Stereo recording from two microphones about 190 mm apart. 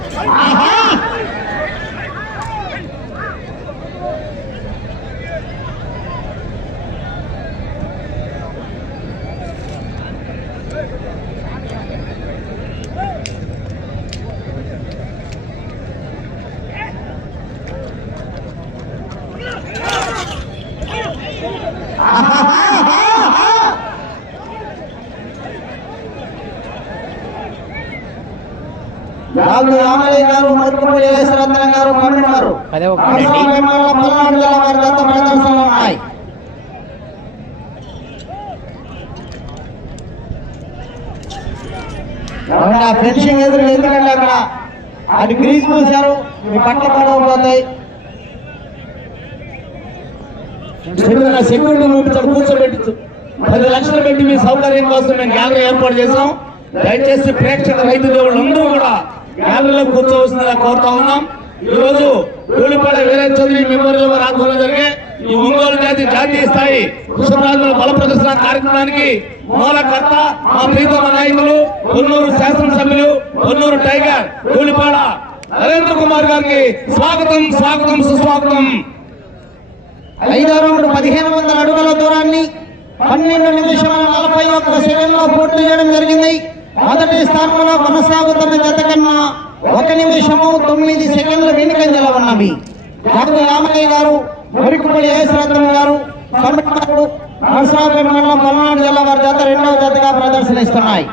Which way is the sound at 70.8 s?
25° left (ahead or behind).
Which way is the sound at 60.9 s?
5° left (ahead or behind).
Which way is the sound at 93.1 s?
5° left (ahead or behind).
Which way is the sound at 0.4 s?
40° left (ahead or behind).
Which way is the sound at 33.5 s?
5° left (ahead or behind).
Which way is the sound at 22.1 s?
15° left (ahead or behind).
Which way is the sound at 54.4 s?
5° left (ahead or behind).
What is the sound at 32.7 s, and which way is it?
A man's voice, 35° right (ahead or behind).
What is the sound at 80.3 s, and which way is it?
A man's voice, 5° left (ahead or behind).